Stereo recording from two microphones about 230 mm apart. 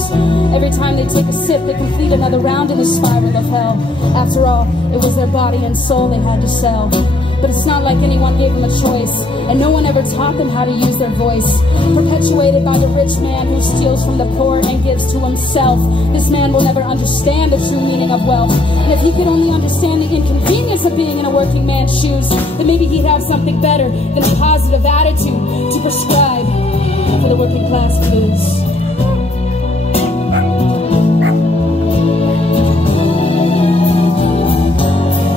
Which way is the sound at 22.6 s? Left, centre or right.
Left.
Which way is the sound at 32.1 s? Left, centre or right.
Left.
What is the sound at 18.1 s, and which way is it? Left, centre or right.
Music, left.